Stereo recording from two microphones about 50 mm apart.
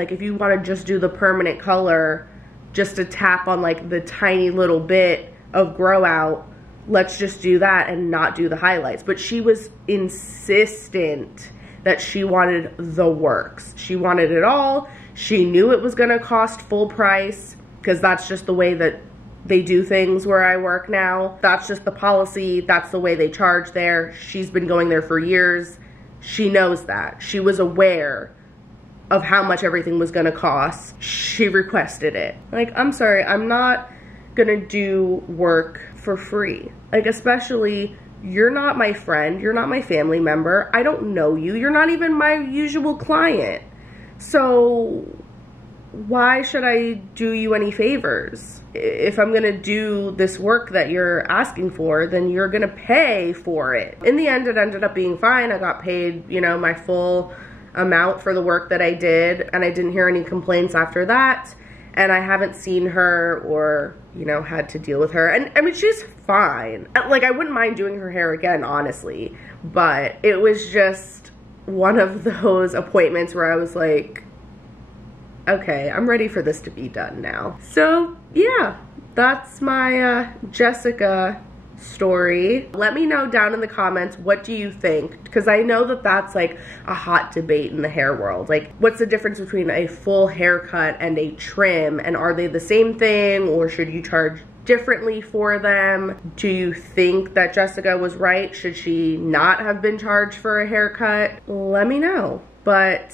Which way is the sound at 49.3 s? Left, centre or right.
Left.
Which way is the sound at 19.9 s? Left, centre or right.
Left.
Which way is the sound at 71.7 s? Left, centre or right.
Left.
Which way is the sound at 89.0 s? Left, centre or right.
Left.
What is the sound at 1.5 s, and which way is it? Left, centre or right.
Speech, left.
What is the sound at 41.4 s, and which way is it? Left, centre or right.
A woman's voice, left.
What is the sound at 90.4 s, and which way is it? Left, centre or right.
Speech, centre.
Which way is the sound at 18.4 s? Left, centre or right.
Left.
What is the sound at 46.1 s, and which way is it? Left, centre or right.
A woman's voice, left.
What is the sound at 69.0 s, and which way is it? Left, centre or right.
Speech, centre.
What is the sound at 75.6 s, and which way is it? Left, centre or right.
A woman's voice, left.